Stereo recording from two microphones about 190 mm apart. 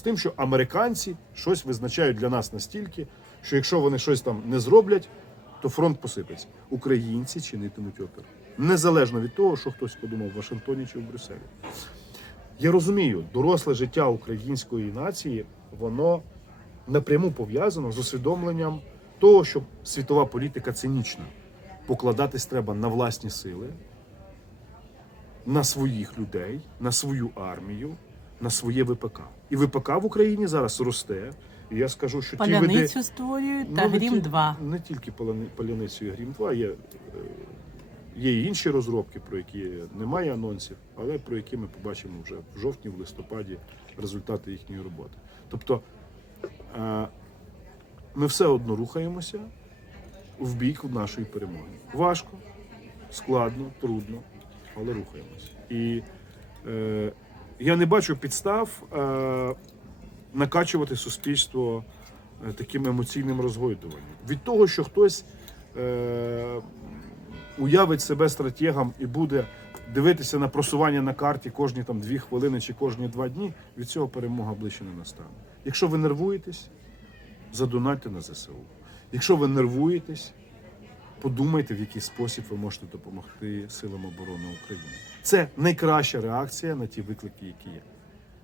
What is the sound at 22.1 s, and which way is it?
Speech, 15° right (ahead or behind).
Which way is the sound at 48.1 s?
15° right (ahead or behind).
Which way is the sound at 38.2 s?
15° right (ahead or behind).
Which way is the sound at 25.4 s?
15° right (ahead or behind).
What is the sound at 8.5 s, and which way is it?
Speech, 20° right (ahead or behind).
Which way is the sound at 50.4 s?
15° right (ahead or behind).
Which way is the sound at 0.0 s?
20° right (ahead or behind).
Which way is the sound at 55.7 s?
10° right (ahead or behind).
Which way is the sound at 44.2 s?
15° right (ahead or behind).